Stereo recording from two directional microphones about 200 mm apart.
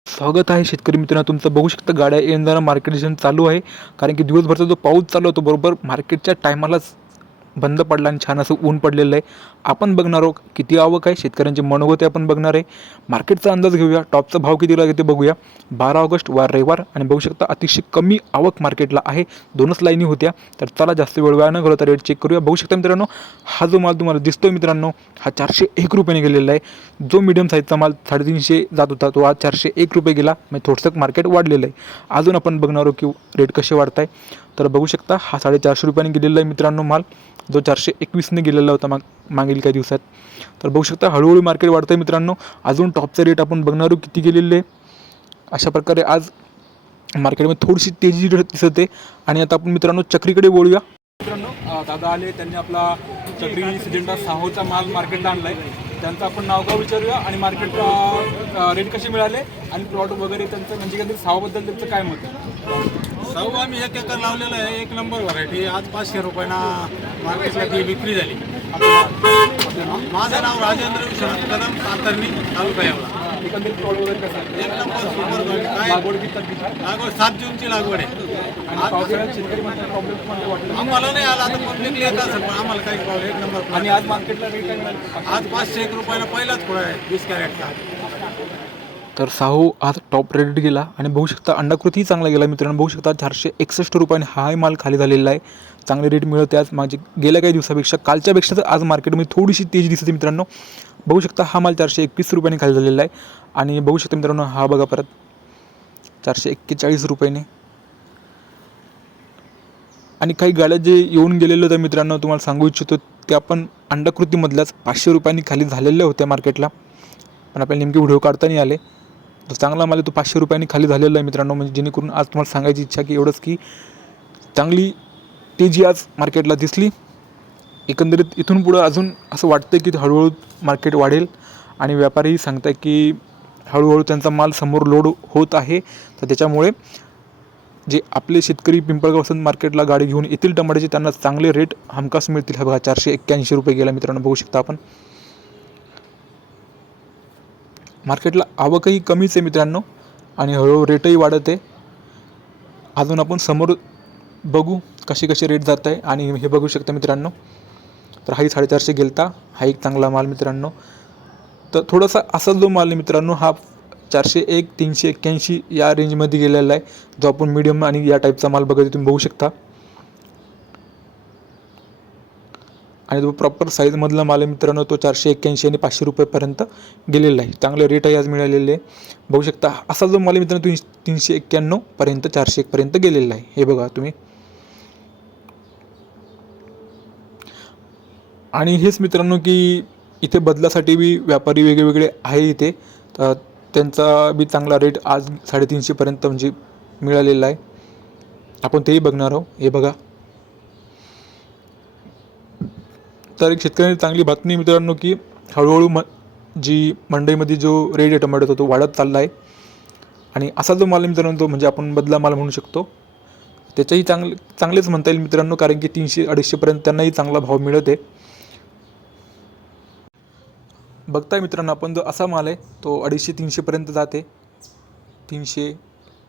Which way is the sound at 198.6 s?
20° right (ahead or behind).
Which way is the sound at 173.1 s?
15° right (ahead or behind).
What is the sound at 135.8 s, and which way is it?
Speech, 10° right (ahead or behind).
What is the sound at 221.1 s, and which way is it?
Speech, 15° right (ahead or behind).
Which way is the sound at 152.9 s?
15° right (ahead or behind).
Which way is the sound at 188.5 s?
15° right (ahead or behind).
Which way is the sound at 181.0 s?
15° right (ahead or behind).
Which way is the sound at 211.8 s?
Centre (ahead or behind).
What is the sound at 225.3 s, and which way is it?
Speech, 15° right (ahead or behind).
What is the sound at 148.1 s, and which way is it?
Speech, 15° right (ahead or behind).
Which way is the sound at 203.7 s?
15° right (ahead or behind).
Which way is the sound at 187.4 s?
15° right (ahead or behind).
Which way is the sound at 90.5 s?
10° right (ahead or behind).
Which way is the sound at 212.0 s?
10° right (ahead or behind).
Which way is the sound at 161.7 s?
15° right (ahead or behind).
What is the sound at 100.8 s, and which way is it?
Speech, 10° right (ahead or behind).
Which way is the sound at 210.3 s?
15° right (ahead or behind).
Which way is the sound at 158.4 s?
15° right (ahead or behind).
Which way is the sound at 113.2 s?
15° right (ahead or behind).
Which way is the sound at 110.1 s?
15° right (ahead or behind).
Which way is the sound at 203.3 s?
15° right (ahead or behind).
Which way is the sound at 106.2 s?
10° right (ahead or behind).